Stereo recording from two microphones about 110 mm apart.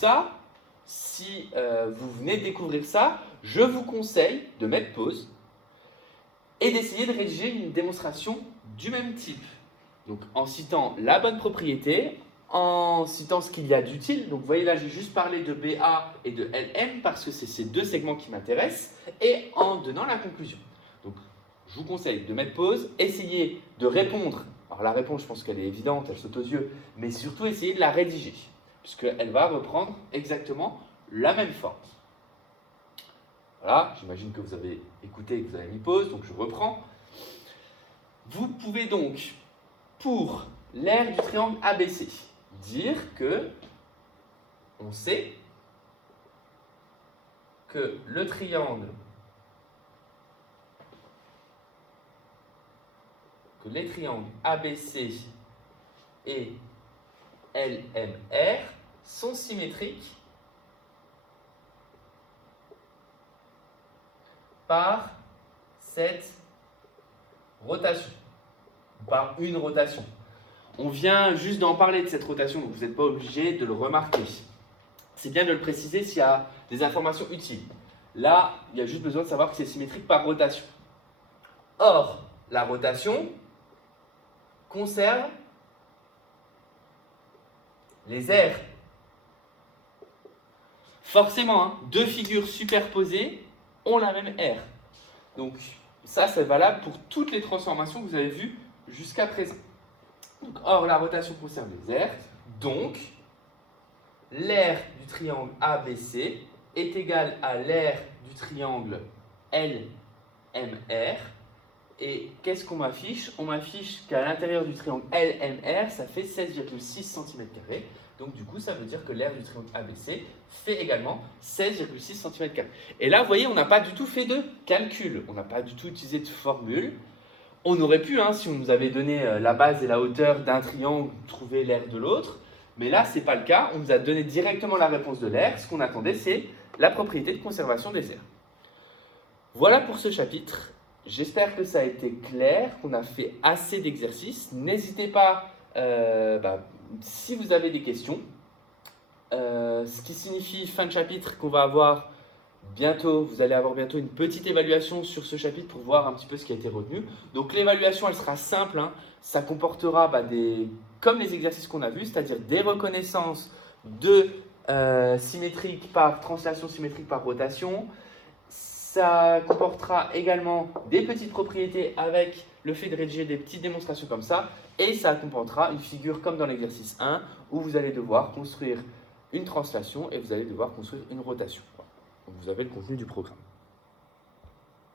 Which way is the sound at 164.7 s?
35° left (ahead or behind).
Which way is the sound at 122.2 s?
75° left (ahead or behind).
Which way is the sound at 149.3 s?
45° left (ahead or behind).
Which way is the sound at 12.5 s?
25° left (ahead or behind).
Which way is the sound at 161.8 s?
40° left (ahead or behind).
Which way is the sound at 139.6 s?
50° left (ahead or behind).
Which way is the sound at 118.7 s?
45° left (ahead or behind).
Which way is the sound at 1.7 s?
40° left (ahead or behind).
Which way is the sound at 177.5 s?
35° left (ahead or behind).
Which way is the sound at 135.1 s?
20° left (ahead or behind).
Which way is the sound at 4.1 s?
45° left (ahead or behind).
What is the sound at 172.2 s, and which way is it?
A man's voice, 85° left.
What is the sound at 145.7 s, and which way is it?
Speech, 65° left (ahead or behind).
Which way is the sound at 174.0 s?
45° left (ahead or behind).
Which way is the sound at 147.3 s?
45° left (ahead or behind).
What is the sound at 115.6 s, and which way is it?
Speech, 40° left (ahead or behind).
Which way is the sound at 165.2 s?
20° left (ahead or behind).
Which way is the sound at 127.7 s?
90° left.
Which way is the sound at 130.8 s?
45° left (ahead or behind).